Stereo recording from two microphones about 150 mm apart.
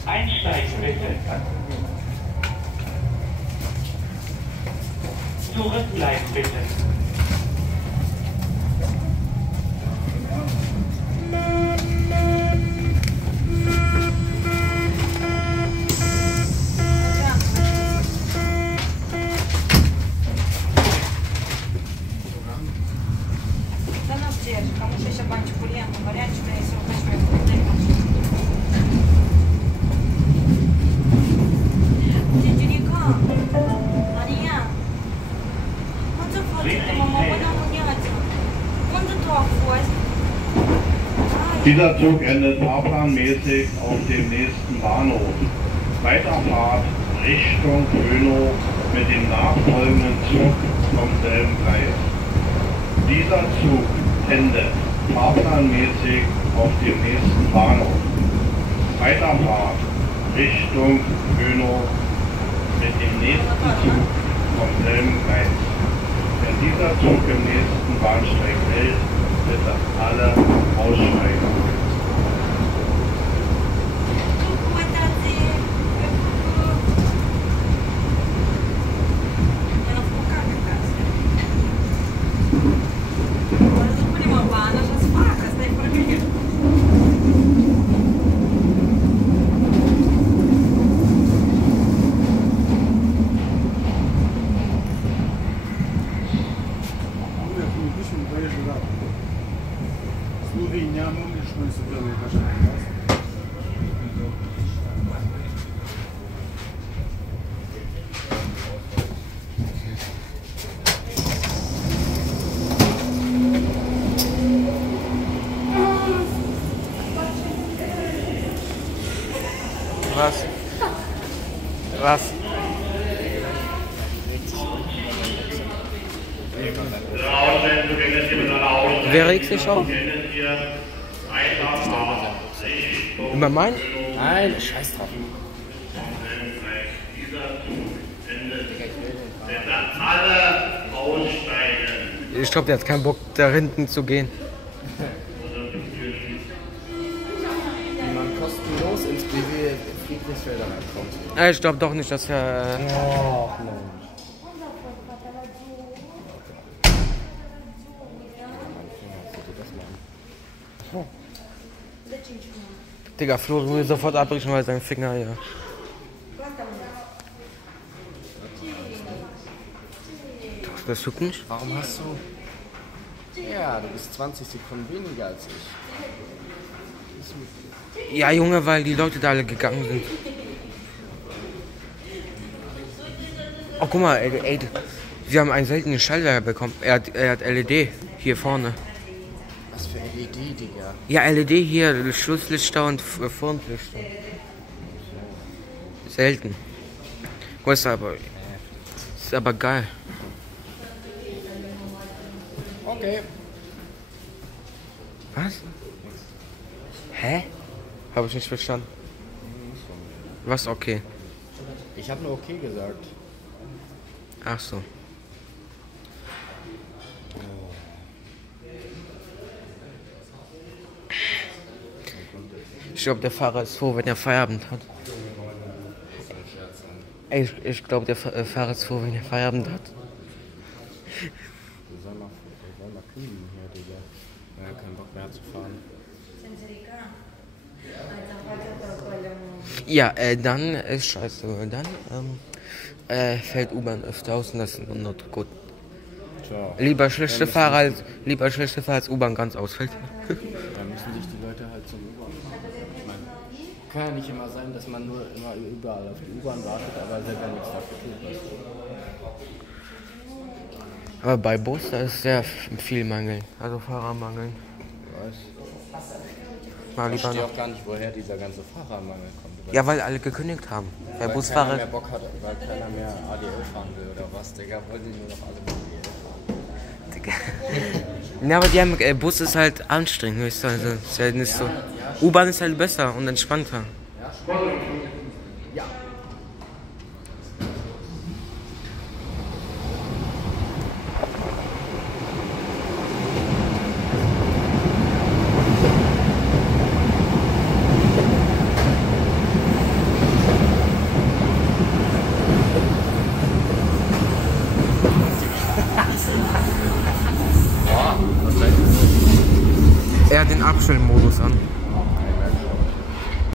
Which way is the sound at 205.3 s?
25° left (ahead or behind).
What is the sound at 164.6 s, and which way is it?
Speech, 10° right (ahead or behind).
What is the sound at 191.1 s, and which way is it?
A man's voice, 10° right (ahead or behind).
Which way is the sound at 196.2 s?
5° right (ahead or behind).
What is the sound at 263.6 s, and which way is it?
Speech, 20° left (ahead or behind).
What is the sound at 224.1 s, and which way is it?
Speech, 10° right (ahead or behind).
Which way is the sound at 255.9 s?
60° left (ahead or behind).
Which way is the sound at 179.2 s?
Centre (ahead or behind).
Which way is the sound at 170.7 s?
15° left (ahead or behind).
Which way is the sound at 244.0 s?
25° left (ahead or behind).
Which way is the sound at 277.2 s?
5° right (ahead or behind).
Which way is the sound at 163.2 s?
15° left (ahead or behind).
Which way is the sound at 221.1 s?
5° right (ahead or behind).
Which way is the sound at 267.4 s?
40° left (ahead or behind).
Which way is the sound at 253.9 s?
50° left (ahead or behind).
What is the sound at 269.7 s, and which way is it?
Speech, 5° right (ahead or behind).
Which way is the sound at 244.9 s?
5° left (ahead or behind).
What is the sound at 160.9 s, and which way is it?
Speech, 40° left (ahead or behind).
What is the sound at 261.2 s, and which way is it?
A man's voice, centre (ahead or behind).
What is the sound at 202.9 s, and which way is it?
A man's voice, 60° left (ahead or behind).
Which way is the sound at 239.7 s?
5° left (ahead or behind).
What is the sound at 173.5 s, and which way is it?
Speech, 35° left (ahead or behind).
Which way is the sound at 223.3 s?
15° left (ahead or behind).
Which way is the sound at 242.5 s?
10° left (ahead or behind).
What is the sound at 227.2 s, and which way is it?
A man's voice, 20° left (ahead or behind).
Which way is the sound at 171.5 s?
35° left (ahead or behind).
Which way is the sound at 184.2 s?
10° left (ahead or behind).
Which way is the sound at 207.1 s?
20° left (ahead or behind).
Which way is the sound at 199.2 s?
5° left (ahead or behind).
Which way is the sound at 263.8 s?
10° left (ahead or behind).